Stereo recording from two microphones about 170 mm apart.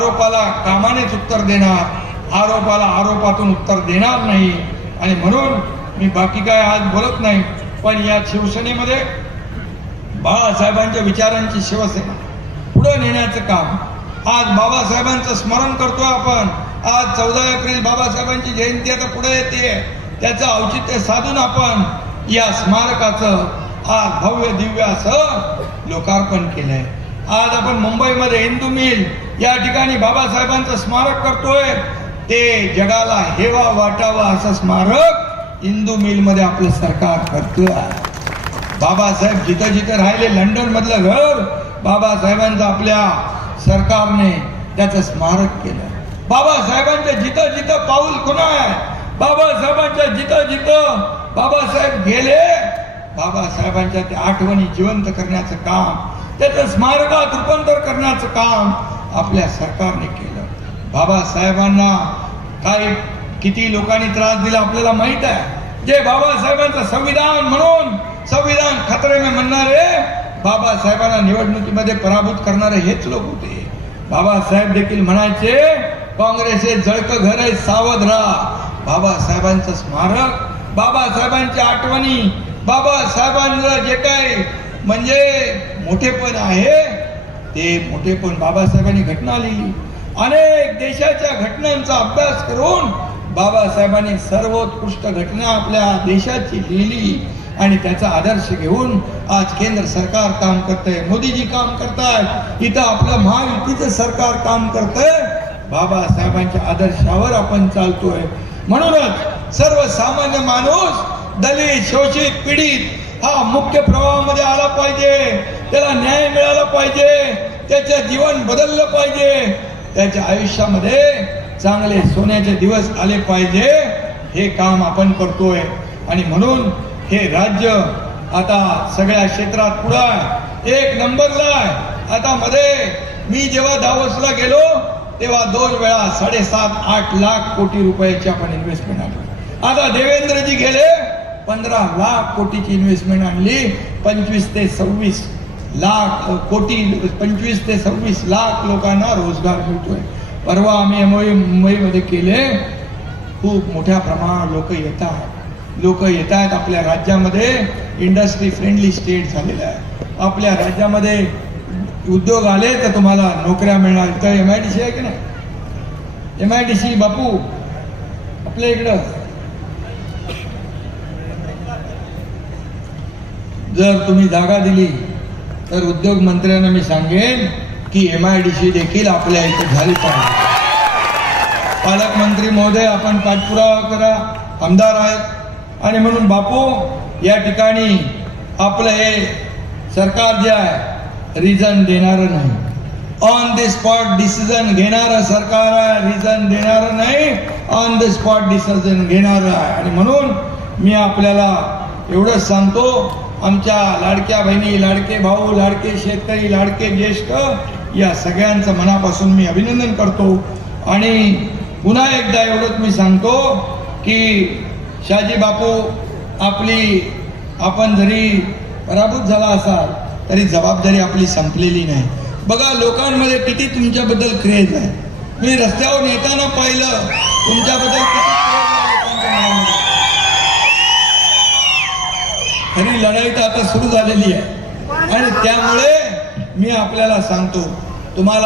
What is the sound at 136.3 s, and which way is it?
A man's voice, 40° right (ahead or behind).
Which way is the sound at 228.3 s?
25° right (ahead or behind).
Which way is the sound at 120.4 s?
40° right (ahead or behind).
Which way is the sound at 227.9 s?
15° right (ahead or behind).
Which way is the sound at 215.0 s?
40° right (ahead or behind).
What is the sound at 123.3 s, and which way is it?
A man's voice, 40° right (ahead or behind).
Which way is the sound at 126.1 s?
40° right (ahead or behind).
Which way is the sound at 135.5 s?
20° right (ahead or behind).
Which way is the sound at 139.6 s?
40° right (ahead or behind).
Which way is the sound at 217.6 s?
40° right (ahead or behind).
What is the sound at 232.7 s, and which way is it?
A man's voice, 40° right (ahead or behind).